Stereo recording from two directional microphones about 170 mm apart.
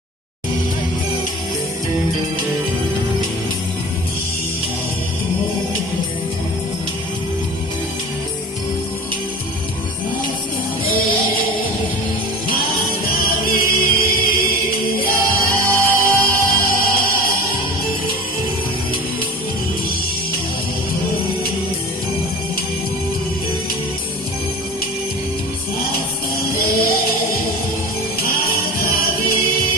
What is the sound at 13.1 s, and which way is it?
Chant, 60° left (ahead or behind).